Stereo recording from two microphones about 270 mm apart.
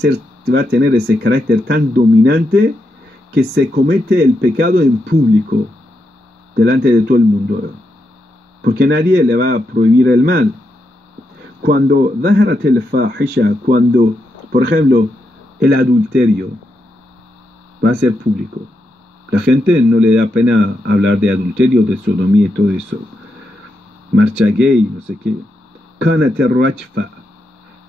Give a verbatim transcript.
ser, va a tener ese carácter tan dominante que se comete el pecado en público, delante de todo el mundo, porque nadie le va a prohibir el mal. Cuando ظهرت الفاحشة, cuando, por ejemplo, el adulterio va a ser público, la gente no le da pena hablar de adulterio, de sodomía y todo eso, marcha gay, no sé qué. كانت الرجفة,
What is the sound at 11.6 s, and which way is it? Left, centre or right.
Speech, right.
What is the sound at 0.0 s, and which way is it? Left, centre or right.
Speech, right.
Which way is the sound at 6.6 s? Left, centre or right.
Right.